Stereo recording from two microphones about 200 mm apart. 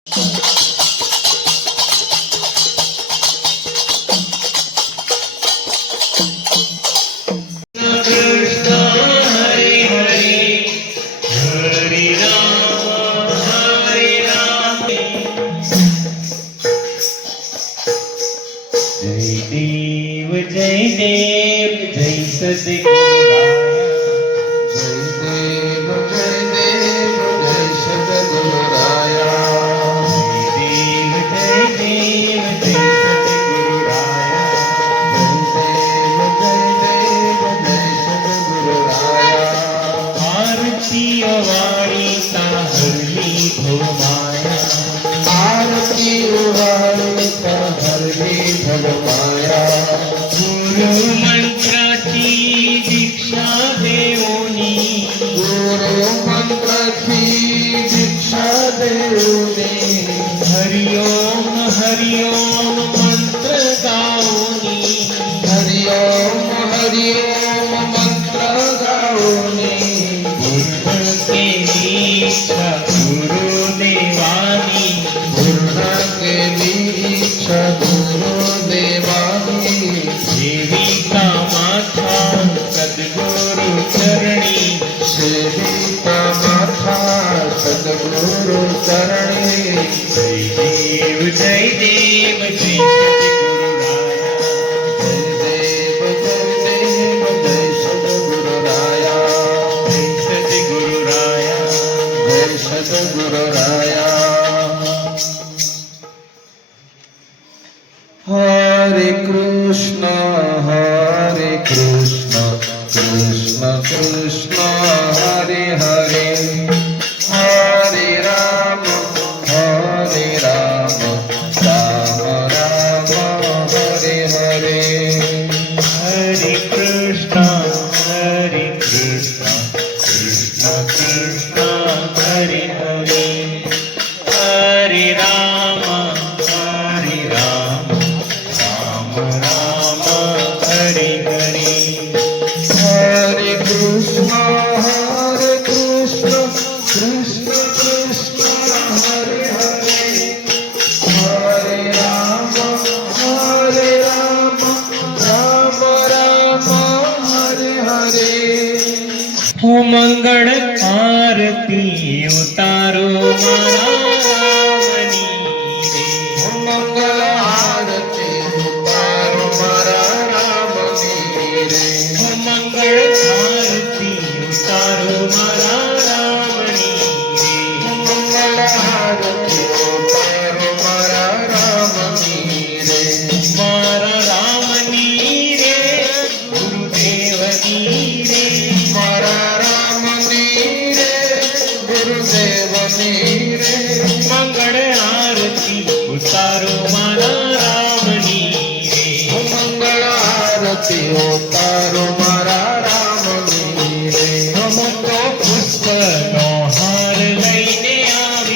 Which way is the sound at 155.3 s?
35° left (ahead or behind).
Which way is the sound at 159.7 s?
65° right (ahead or behind).